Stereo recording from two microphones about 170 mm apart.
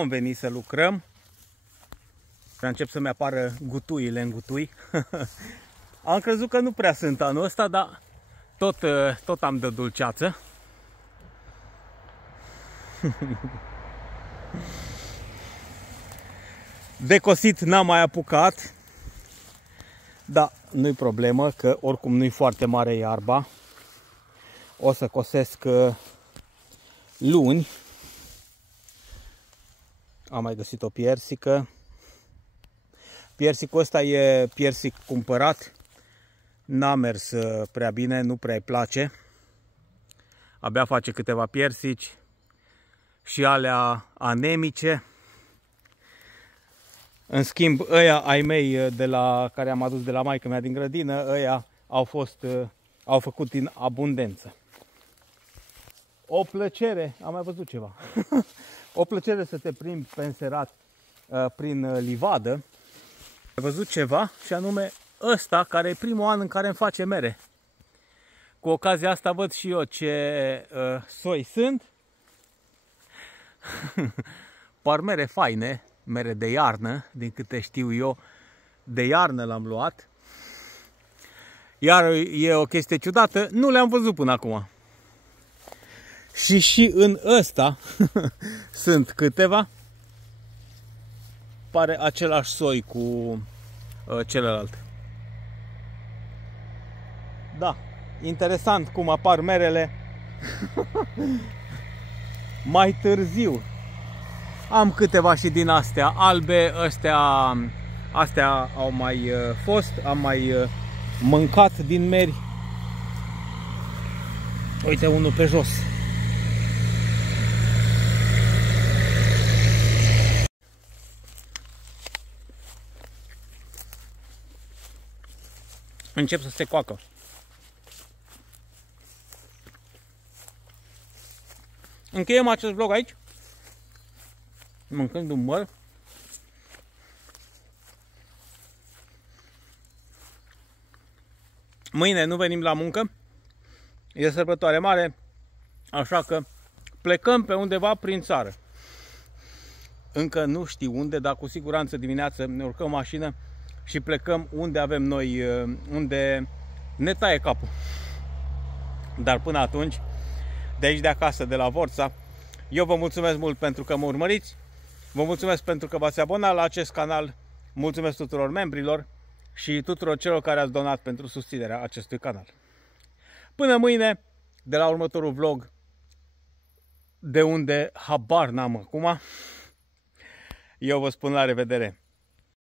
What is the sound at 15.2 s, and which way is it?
Vehicle, 50° right (ahead or behind).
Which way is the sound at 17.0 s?
5° right (ahead or behind).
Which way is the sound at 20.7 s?
25° right (ahead or behind).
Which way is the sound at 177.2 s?
10° right (ahead or behind).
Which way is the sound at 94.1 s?
15° right (ahead or behind).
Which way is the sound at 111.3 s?
35° right (ahead or behind).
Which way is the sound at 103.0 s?
15° right (ahead or behind).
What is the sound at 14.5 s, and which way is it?
Snort, 10° right (ahead or behind).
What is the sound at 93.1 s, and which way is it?
Speech, 30° right (ahead or behind).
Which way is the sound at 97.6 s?
20° right (ahead or behind).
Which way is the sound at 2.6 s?
10° right (ahead or behind).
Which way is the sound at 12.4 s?
10° right (ahead or behind).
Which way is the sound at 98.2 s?
20° right (ahead or behind).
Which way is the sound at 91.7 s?
30° right (ahead or behind).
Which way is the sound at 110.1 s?
20° right (ahead or behind).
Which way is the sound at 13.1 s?
25° left (ahead or behind).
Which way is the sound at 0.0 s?
10° right (ahead or behind).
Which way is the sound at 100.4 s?
25° right (ahead or behind).